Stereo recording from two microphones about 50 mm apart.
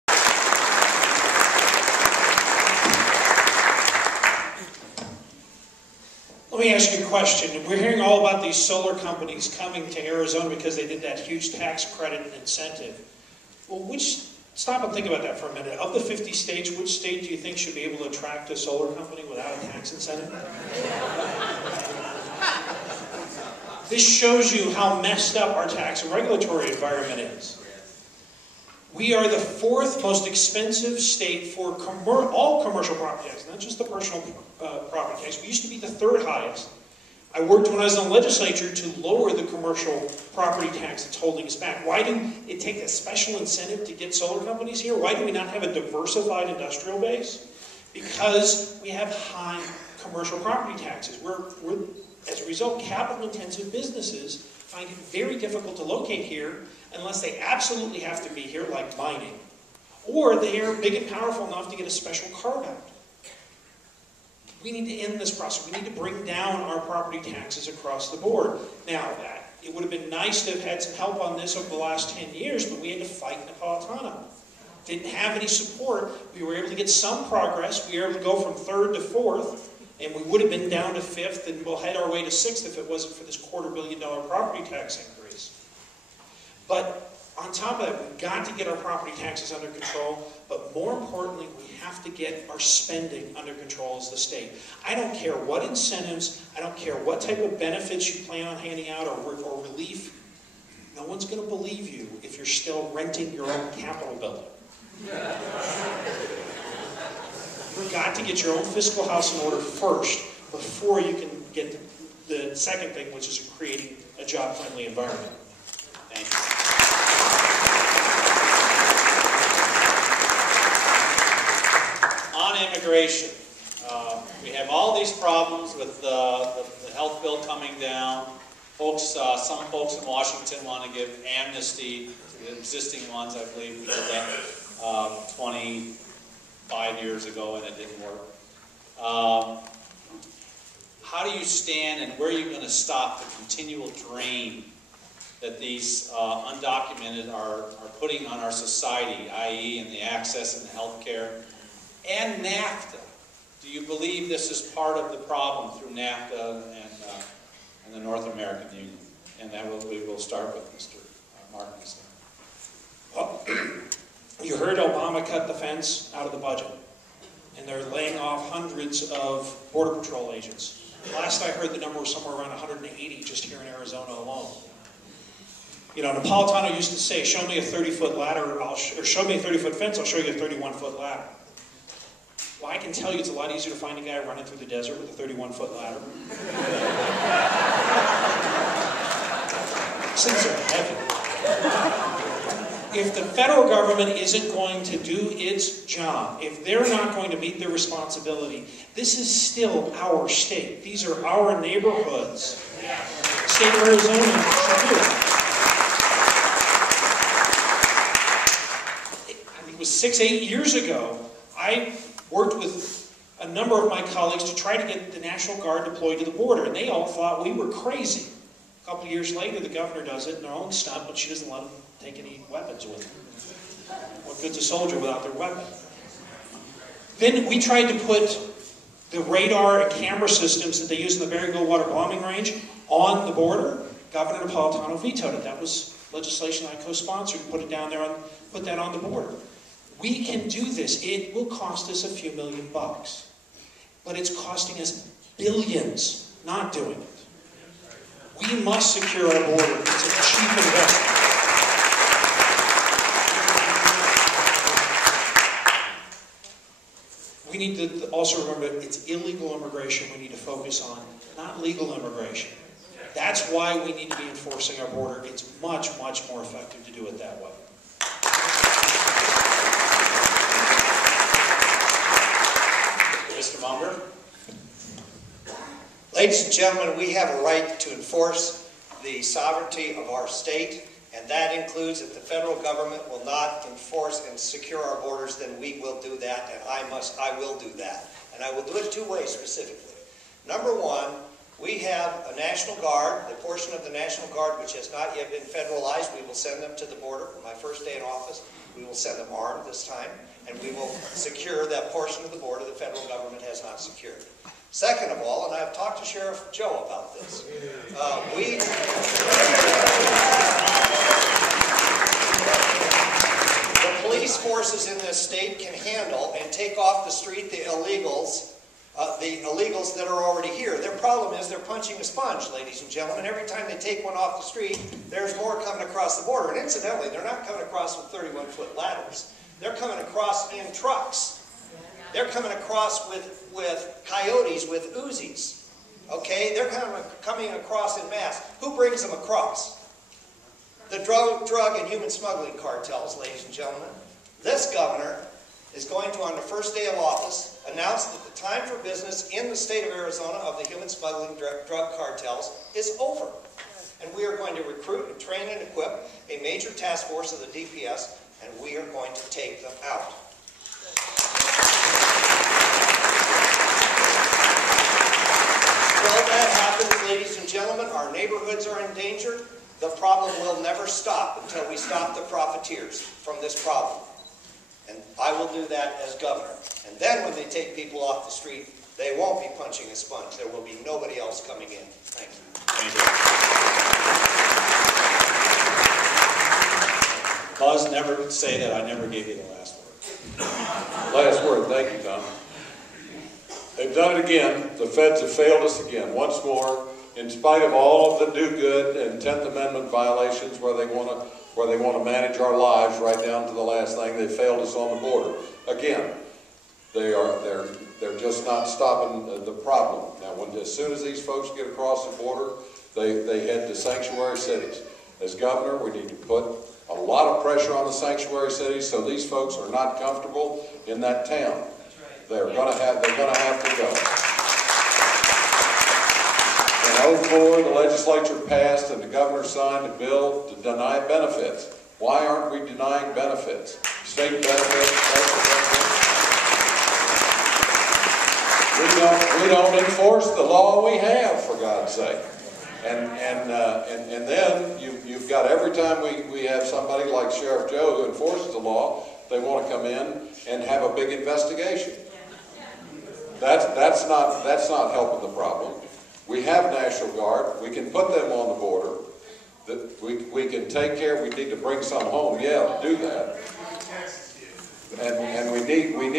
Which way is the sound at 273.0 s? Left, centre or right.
Centre.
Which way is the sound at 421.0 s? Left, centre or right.
Centre.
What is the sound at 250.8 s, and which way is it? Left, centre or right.
Speech, left.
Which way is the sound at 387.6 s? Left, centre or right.
Centre.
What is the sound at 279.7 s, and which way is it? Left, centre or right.
Speech, centre.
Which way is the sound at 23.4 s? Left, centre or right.
Centre.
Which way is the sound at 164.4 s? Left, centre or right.
Centre.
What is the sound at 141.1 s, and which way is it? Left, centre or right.
A man's voice, centre.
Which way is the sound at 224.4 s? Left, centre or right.
Centre.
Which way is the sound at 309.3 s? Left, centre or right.
Centre.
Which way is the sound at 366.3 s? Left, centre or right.
Centre.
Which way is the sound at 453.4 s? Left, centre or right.
Centre.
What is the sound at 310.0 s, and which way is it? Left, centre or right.
Applause, centre.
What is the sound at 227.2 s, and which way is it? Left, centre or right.
A man's voice, centre.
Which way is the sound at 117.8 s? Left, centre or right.
Right.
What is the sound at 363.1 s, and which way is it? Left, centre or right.
Applause, centre.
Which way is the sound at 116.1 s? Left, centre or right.
Centre.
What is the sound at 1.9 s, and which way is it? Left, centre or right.
Applause, left.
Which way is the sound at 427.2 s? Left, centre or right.
Left.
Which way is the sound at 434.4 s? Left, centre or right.
Centre.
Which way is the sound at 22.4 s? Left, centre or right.
Left.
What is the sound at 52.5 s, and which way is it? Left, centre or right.
A man's voice, centre.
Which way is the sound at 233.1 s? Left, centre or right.
Centre.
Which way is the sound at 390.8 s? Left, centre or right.
Centre.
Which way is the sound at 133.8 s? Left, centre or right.
Left.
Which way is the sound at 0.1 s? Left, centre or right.
Left.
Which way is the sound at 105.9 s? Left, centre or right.
Centre.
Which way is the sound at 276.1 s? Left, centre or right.
Centre.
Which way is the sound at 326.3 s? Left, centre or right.
Centre.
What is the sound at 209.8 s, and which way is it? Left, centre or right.
A man's voice, centre.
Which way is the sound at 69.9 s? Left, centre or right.
Centre.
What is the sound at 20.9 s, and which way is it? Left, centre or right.
Speech, centre.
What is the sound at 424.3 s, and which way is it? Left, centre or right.
Applause, left.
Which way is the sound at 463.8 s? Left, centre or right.
Centre.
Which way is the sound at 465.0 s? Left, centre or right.
Centre.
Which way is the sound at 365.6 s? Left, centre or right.
Centre.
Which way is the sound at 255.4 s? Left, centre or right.
Left.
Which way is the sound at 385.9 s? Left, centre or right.
Right.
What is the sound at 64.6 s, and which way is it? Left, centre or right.
A man's voice, centre.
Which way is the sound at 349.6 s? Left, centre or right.
Centre.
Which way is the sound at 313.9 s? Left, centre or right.
Centre.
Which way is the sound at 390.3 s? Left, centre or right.
Left.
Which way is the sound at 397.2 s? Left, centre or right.
Centre.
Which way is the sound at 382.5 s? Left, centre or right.
Left.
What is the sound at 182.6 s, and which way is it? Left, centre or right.
A man's voice, centre.